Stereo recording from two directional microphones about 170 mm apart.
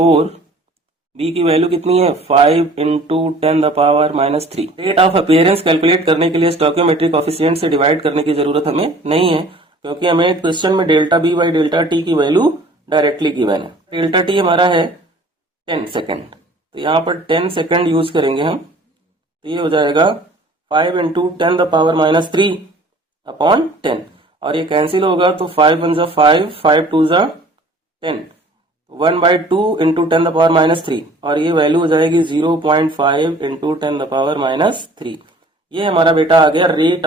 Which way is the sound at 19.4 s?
30° right (ahead or behind).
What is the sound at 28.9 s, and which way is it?
Speech, 30° right (ahead or behind).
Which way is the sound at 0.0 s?
35° right (ahead or behind).